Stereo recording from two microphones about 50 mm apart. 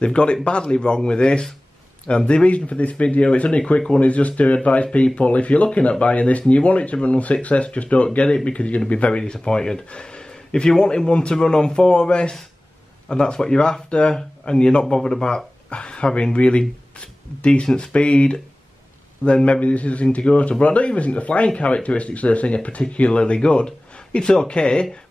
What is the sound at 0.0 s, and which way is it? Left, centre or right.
Speech, centre.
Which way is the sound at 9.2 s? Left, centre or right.
Centre.